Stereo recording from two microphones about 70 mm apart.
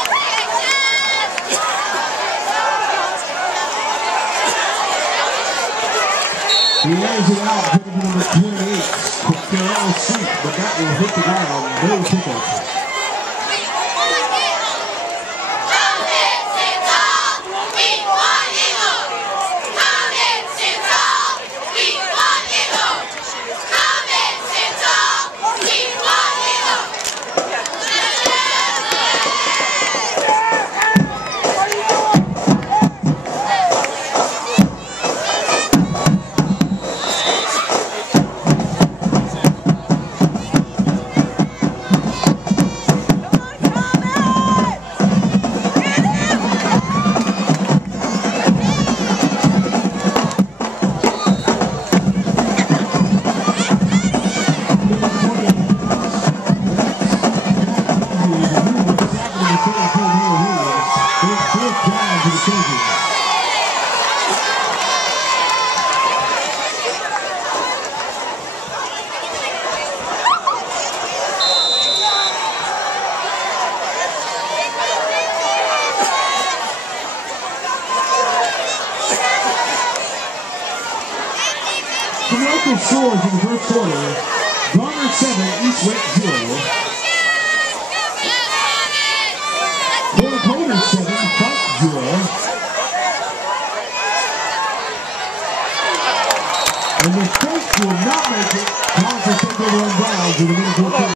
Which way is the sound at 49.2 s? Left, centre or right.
Left.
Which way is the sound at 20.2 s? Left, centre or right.
Centre.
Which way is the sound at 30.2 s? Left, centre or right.
Left.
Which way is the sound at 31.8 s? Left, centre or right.
Left.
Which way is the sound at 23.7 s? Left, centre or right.
Centre.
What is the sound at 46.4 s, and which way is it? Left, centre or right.
Crowd, left.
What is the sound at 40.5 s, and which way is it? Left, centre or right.
Music, left.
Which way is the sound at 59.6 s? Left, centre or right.
Left.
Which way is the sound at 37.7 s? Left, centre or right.
Left.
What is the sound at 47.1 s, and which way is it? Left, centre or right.
Music, left.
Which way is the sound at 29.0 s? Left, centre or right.
Centre.